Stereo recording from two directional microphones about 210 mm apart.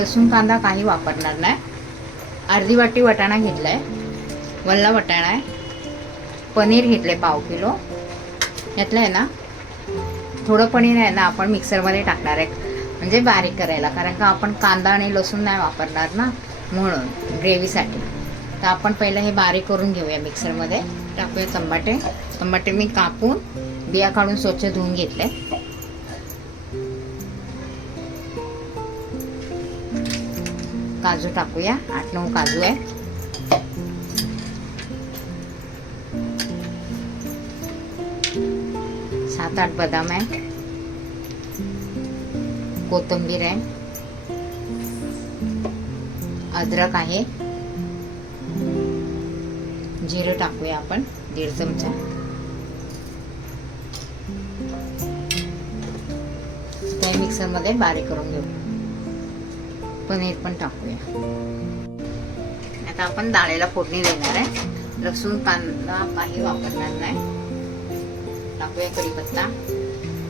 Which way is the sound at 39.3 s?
15° right (ahead or behind).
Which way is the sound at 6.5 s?
10° right (ahead or behind).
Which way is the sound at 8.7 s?
20° right (ahead or behind).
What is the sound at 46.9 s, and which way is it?
Speech, 15° right (ahead or behind).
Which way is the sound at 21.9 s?
15° right (ahead or behind).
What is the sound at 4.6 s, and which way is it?
A woman's voice, 35° right (ahead or behind).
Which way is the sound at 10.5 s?
10° right (ahead or behind).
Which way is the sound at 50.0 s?
20° right (ahead or behind).